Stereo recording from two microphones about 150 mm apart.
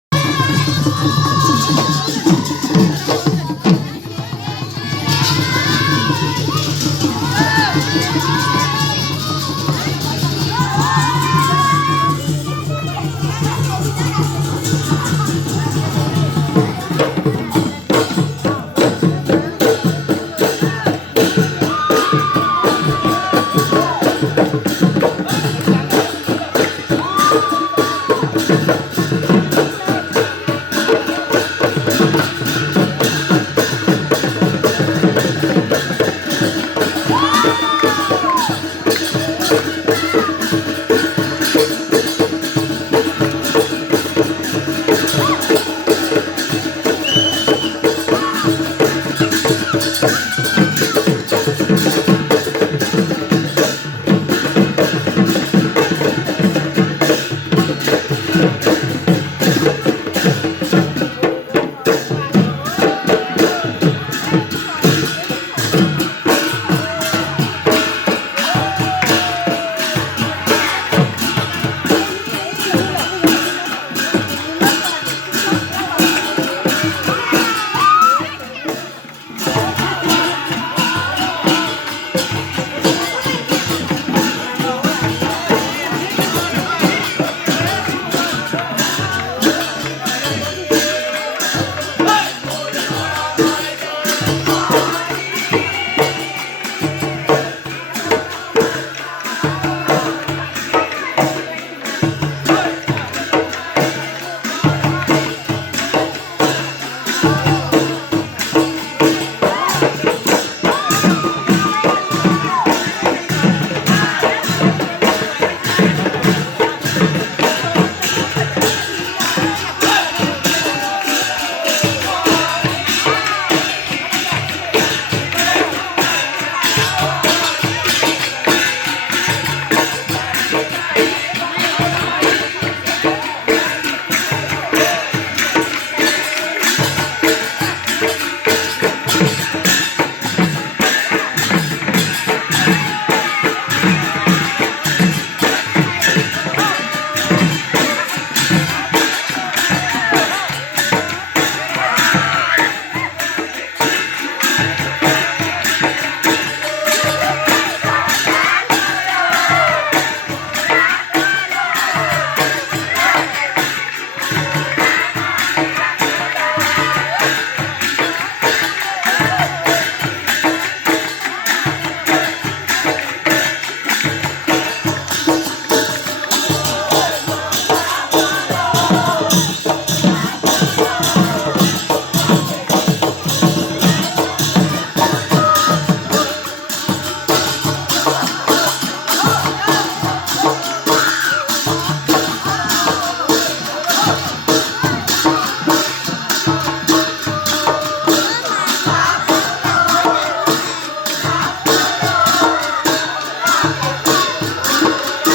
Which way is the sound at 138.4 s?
15° left (ahead or behind).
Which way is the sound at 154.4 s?
15° left (ahead or behind).